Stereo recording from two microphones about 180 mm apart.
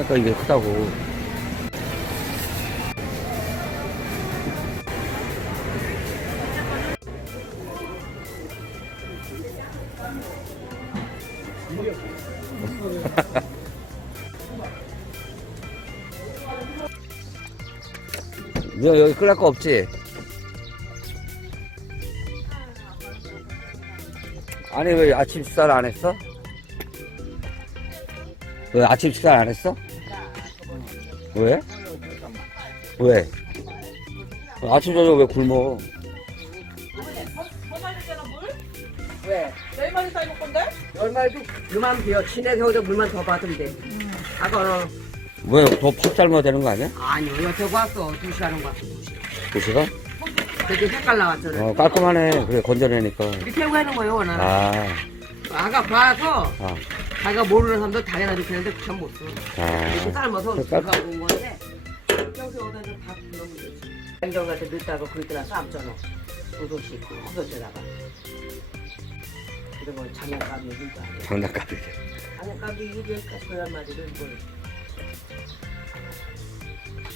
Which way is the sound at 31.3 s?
40° left (ahead or behind).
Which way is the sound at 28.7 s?
30° left (ahead or behind).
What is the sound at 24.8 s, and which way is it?
Speech, 15° left (ahead or behind).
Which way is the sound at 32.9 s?
20° left (ahead or behind).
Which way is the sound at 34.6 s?
35° left (ahead or behind).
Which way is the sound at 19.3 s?
25° left (ahead or behind).